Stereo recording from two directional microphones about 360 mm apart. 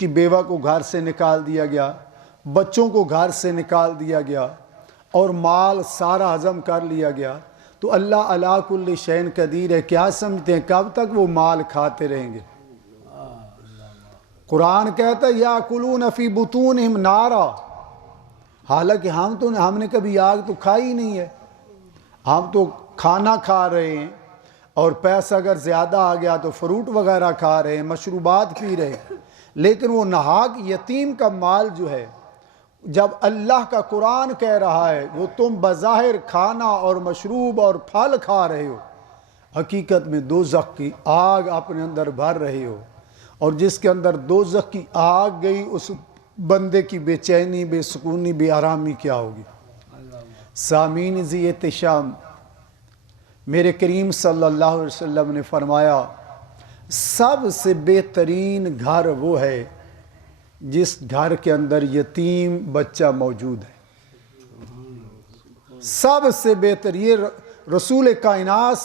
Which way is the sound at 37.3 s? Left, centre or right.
Right.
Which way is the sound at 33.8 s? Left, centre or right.
Centre.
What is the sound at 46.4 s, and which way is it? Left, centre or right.
A man's voice, centre.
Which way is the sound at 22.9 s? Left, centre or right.
Centre.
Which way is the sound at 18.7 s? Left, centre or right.
Centre.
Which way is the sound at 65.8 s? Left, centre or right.
Centre.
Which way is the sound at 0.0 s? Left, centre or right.
Centre.